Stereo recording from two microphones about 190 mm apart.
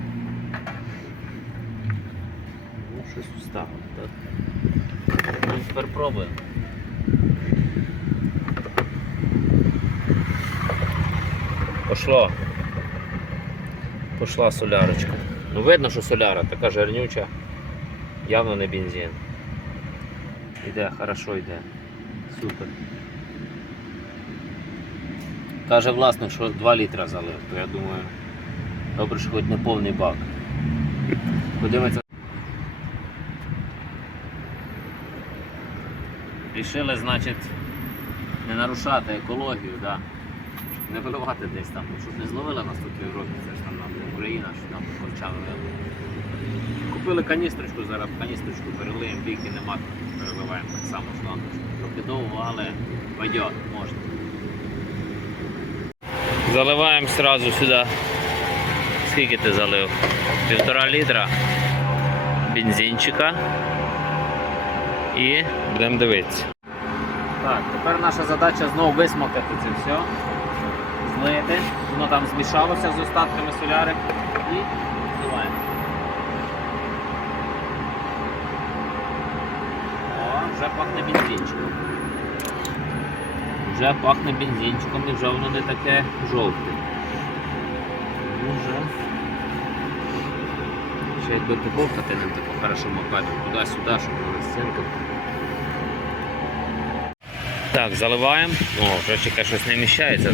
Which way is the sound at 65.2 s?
10° right (ahead or behind).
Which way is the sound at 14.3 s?
55° right (ahead or behind).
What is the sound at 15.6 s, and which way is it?
Speech, 45° right (ahead or behind).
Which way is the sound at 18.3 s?
30° right (ahead or behind).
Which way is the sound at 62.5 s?
15° right (ahead or behind).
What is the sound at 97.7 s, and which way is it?
Speech, 15° right (ahead or behind).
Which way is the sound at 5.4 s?
15° right (ahead or behind).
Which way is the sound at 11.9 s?
55° right (ahead or behind).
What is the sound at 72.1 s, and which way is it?
Speech, 15° right (ahead or behind).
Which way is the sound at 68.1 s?
15° right (ahead or behind).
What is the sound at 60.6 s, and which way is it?
Speech, 5° right (ahead or behind).